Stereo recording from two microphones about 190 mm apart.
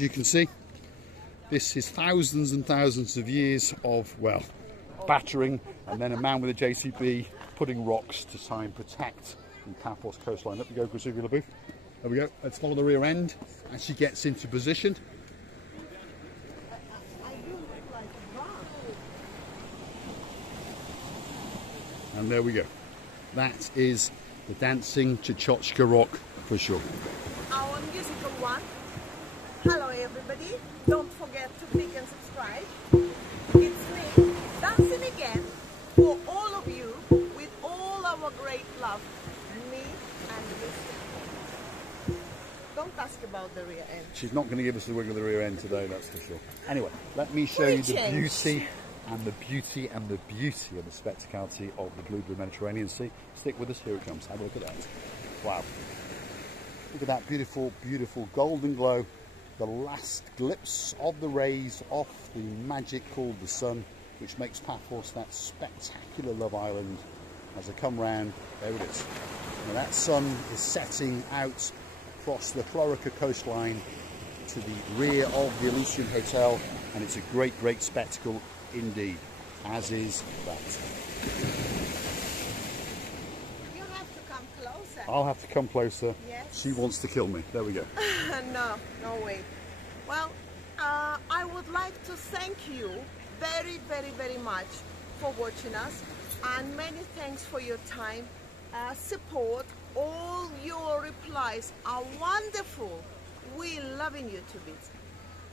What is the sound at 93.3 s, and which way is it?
A woman's voice, centre (ahead or behind).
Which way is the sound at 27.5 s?
10° right (ahead or behind).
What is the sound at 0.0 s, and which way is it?
Speech, 45° left (ahead or behind).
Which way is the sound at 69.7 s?
20° left (ahead or behind).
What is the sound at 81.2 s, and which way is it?
Waves, 55° left (ahead or behind).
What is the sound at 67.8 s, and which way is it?
Speech, 20° left (ahead or behind).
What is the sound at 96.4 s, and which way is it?
A woman's voice, 5° right (ahead or behind).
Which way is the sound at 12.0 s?
65° left (ahead or behind).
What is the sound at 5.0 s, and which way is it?
Speech, 10° right (ahead or behind).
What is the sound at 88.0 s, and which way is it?
A woman's voice, centre (ahead or behind).